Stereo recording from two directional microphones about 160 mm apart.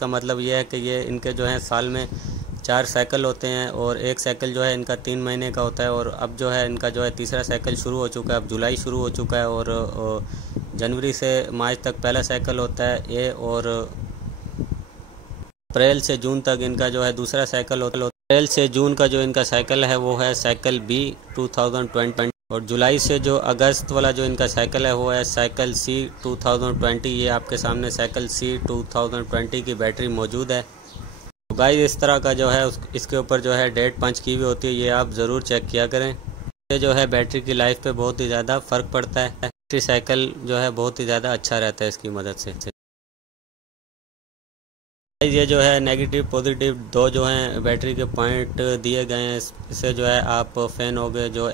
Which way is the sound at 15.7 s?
30° right (ahead or behind).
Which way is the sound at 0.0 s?
25° right (ahead or behind).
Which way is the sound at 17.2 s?
25° right (ahead or behind).